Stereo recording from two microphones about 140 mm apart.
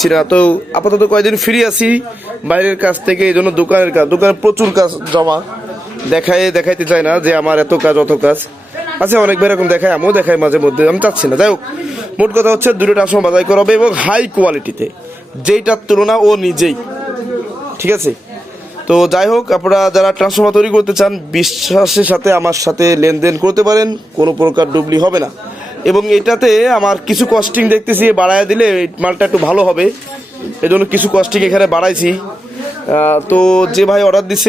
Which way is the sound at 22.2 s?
20° right (ahead or behind).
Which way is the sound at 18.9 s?
5° right (ahead or behind).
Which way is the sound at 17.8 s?
20° right (ahead or behind).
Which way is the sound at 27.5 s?
10° right (ahead or behind).